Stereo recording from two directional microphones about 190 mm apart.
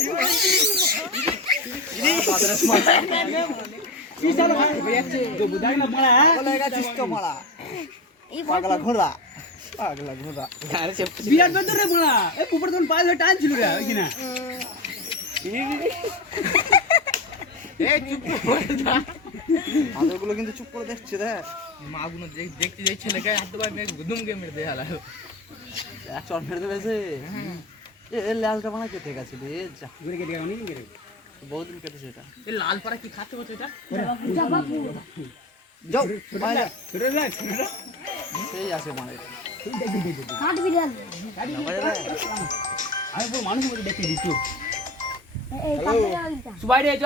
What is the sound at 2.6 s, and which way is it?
Speech, 35° left (ahead or behind).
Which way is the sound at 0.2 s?
60° right (ahead or behind).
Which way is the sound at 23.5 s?
25° left (ahead or behind).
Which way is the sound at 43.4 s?
45° left (ahead or behind).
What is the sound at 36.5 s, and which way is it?
Speech, 45° left (ahead or behind).